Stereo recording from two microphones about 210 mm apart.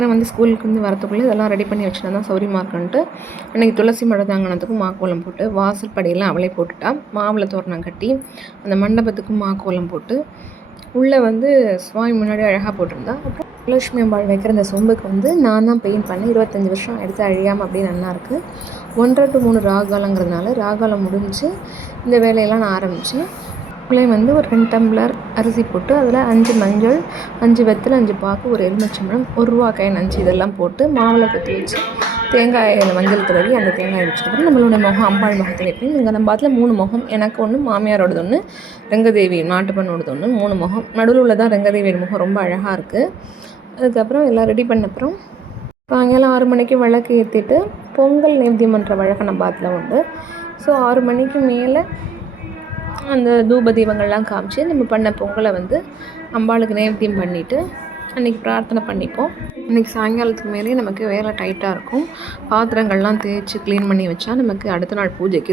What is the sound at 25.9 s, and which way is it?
Speech, 10° right (ahead or behind).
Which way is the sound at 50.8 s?
10° right (ahead or behind).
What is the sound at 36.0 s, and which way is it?
A woman's voice, centre (ahead or behind).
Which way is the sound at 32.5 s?
15° right (ahead or behind).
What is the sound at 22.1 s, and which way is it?
Speech, 15° right (ahead or behind).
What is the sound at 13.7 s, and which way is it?
A woman's voice, 15° right (ahead or behind).